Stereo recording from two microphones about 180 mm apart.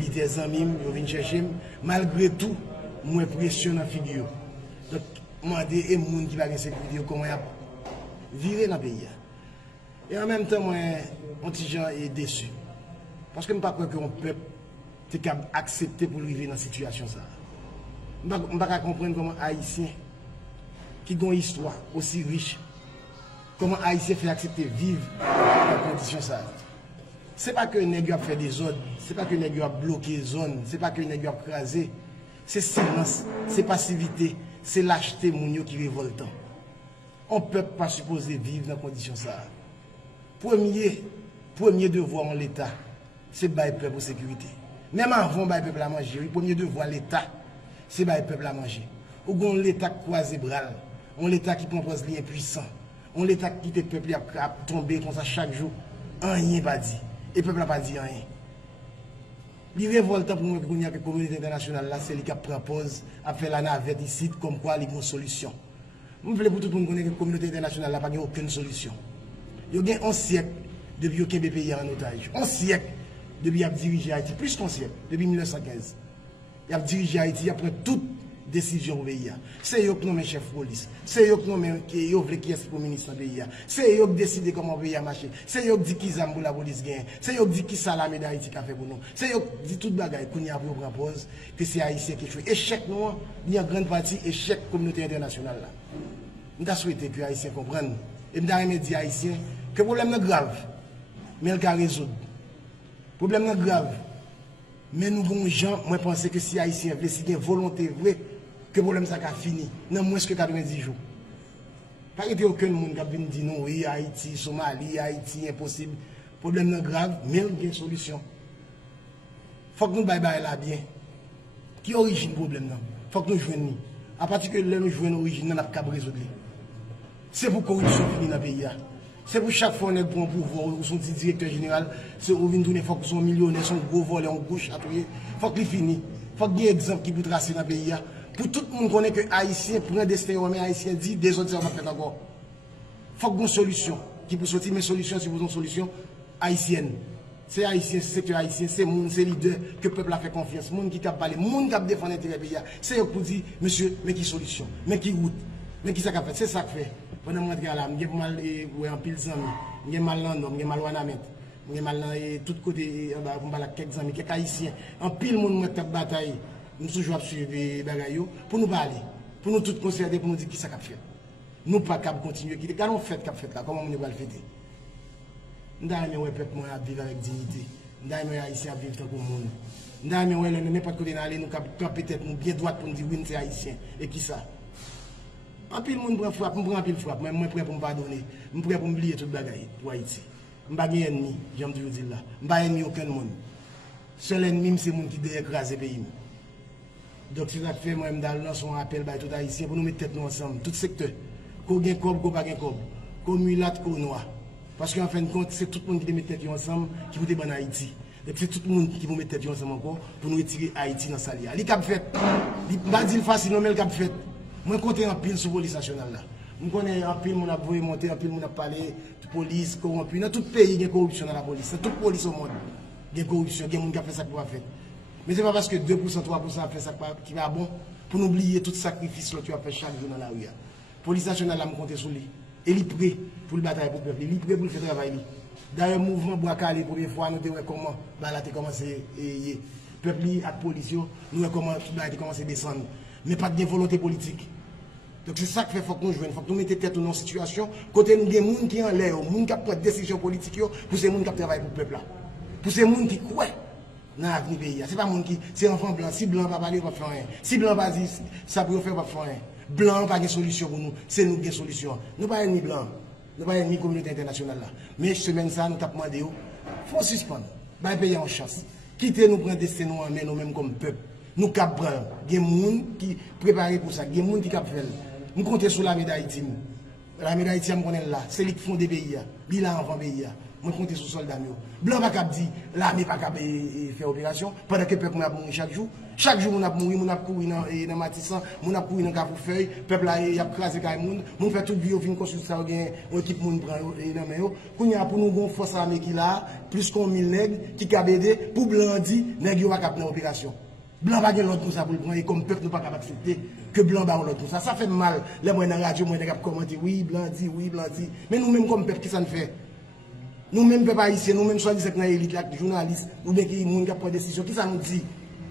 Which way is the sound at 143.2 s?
5° left (ahead or behind).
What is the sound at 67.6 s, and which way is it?
A man's voice, centre (ahead or behind).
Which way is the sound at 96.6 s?
Centre (ahead or behind).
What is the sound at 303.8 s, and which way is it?
A man's voice, 10° right (ahead or behind).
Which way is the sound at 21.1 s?
5° left (ahead or behind).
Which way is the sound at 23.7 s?
5° left (ahead or behind).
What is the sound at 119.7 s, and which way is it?
A man's voice, centre (ahead or behind).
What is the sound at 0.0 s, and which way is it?
A man's voice, centre (ahead or behind).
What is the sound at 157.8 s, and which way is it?
Mantra, 10° left (ahead or behind).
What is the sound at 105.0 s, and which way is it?
A man's voice, centre (ahead or behind).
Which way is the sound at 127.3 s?
Centre (ahead or behind).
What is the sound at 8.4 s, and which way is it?
A man's voice, centre (ahead or behind).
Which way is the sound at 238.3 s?
Centre (ahead or behind).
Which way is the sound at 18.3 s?
5° left (ahead or behind).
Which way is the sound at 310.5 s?
5° right (ahead or behind).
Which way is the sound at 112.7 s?
Centre (ahead or behind).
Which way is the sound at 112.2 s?
5° left (ahead or behind).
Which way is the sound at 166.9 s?
Centre (ahead or behind).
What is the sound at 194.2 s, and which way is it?
A man's voice, centre (ahead or behind).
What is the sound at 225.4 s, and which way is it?
A man's voice, centre (ahead or behind).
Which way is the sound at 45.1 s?
Centre (ahead or behind).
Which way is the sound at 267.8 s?
10° right (ahead or behind).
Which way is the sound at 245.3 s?
Centre (ahead or behind).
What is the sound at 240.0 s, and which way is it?
A man's voice, 10° left (ahead or behind).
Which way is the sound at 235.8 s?
Centre (ahead or behind).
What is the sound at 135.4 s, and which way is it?
Speech, centre (ahead or behind).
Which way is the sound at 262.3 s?
10° right (ahead or behind).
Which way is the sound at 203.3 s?
Centre (ahead or behind).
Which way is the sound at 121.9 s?
5° left (ahead or behind).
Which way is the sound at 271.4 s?
Centre (ahead or behind).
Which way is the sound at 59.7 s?
Centre (ahead or behind).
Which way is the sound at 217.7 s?
15° right (ahead or behind).